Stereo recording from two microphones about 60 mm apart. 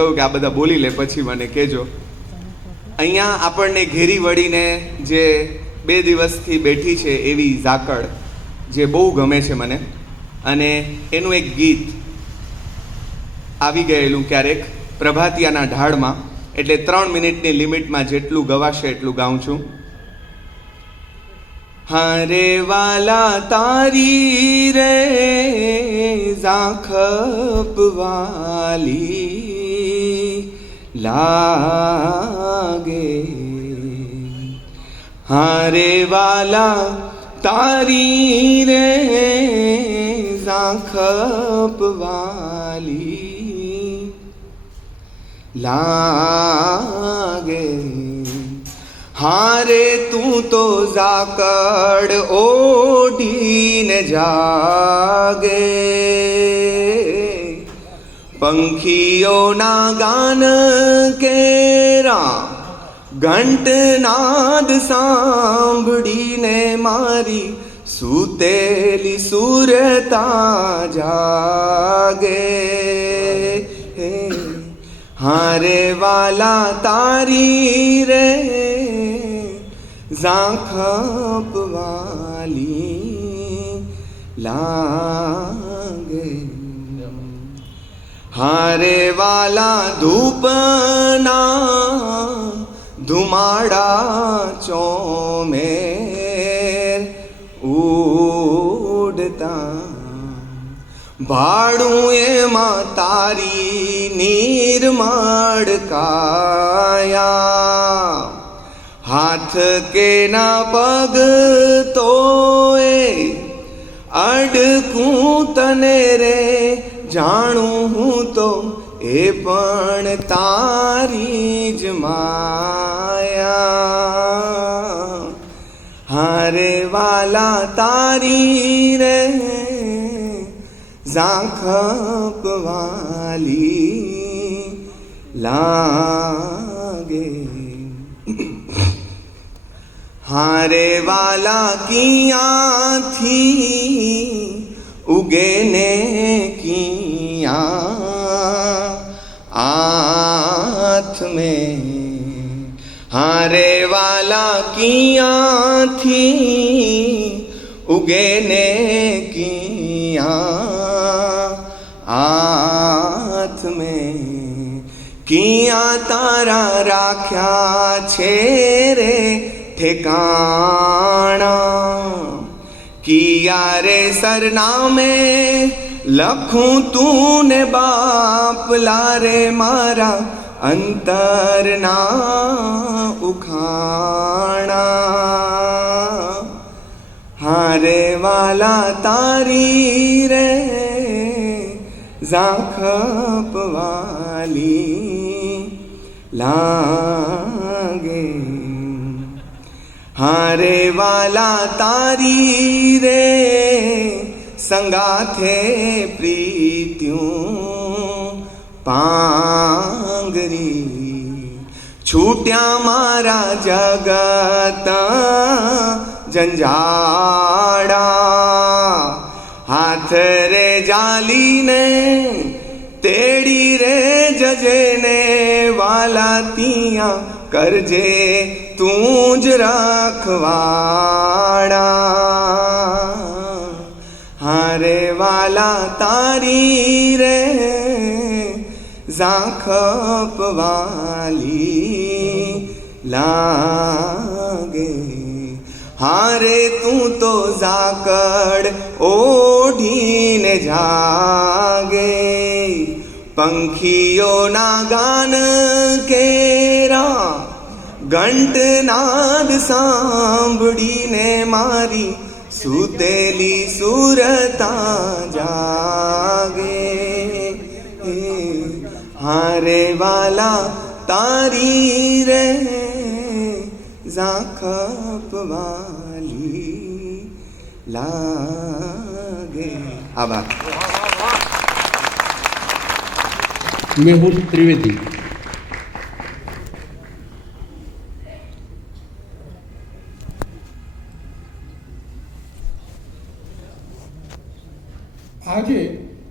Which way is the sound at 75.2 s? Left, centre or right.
Right.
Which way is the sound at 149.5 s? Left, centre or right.
Centre.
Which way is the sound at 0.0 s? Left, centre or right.
Right.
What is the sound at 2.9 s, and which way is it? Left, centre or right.
A man's voice, right.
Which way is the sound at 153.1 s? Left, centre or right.
Centre.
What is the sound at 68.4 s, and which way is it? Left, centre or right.
Music, right.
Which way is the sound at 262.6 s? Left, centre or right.
Right.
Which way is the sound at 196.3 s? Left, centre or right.
Right.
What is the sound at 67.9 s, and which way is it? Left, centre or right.
Mantra, right.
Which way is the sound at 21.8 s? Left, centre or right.
Right.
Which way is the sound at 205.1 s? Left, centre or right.
Right.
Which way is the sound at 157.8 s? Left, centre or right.
Right.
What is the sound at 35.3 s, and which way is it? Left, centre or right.
Mantra, right.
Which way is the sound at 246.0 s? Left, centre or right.
Right.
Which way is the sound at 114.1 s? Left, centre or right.
Right.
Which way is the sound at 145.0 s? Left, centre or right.
Right.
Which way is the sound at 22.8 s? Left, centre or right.
Right.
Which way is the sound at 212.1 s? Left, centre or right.
Right.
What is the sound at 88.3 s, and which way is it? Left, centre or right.
Mantra, right.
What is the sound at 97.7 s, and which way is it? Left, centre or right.
Mantra, right.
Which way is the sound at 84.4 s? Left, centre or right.
Right.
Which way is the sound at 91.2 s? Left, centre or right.
Right.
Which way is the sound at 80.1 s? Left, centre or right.
Right.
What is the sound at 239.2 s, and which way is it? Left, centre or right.
Music, right.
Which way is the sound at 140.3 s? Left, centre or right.
Right.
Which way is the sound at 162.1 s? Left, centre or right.
Right.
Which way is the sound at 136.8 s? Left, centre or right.
Right.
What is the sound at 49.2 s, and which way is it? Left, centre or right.
Mantra, right.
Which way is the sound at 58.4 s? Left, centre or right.
Right.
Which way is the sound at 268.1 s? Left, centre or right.
Right.